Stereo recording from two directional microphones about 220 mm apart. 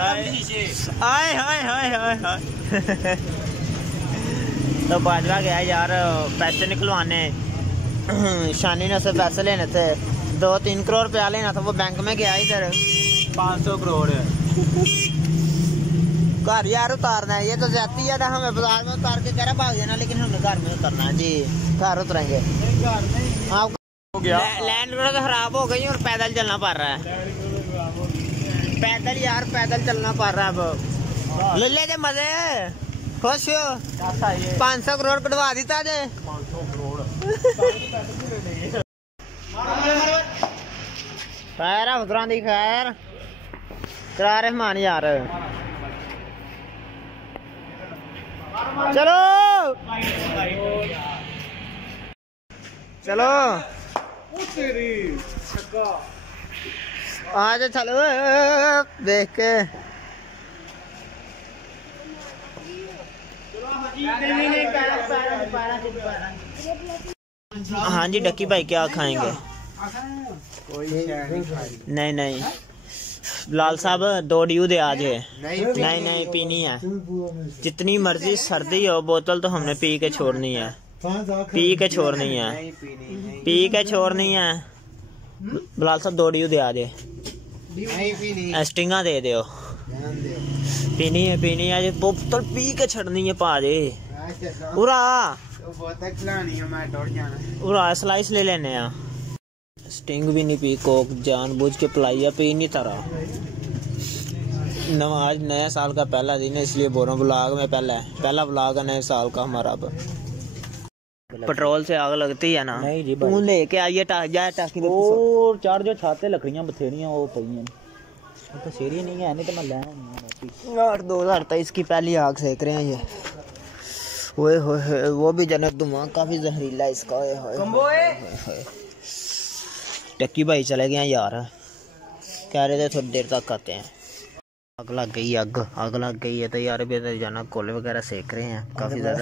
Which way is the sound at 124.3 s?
10° left (ahead or behind).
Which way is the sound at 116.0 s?
25° right (ahead or behind).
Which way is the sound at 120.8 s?
Centre (ahead or behind).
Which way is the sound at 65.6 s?
50° left (ahead or behind).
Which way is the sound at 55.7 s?
50° left (ahead or behind).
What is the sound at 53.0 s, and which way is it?
Speech, 15° left (ahead or behind).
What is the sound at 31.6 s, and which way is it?
Speech, 20° left (ahead or behind).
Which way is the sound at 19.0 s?
10° left (ahead or behind).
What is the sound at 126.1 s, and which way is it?
A man's voice, 25° left (ahead or behind).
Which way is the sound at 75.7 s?
15° left (ahead or behind).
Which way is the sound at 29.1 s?
5° left (ahead or behind).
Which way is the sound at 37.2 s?
Centre (ahead or behind).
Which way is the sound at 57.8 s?
25° left (ahead or behind).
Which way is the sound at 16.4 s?
15° right (ahead or behind).